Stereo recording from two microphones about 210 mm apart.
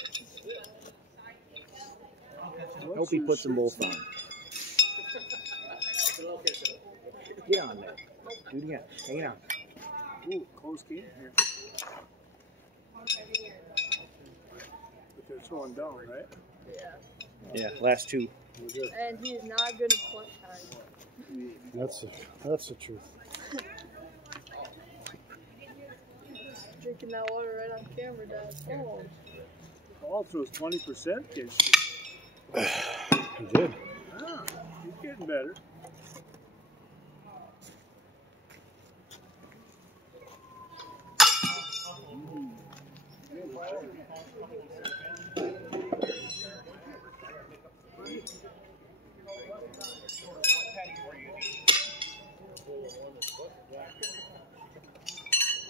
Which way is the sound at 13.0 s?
60° left (ahead or behind).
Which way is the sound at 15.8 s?
10° left (ahead or behind).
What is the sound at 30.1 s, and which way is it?
Cutlery, 10° left (ahead or behind).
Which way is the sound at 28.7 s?
55° right (ahead or behind).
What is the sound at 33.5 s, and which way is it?
Cutlery, 10° left (ahead or behind).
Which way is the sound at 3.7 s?
50° right (ahead or behind).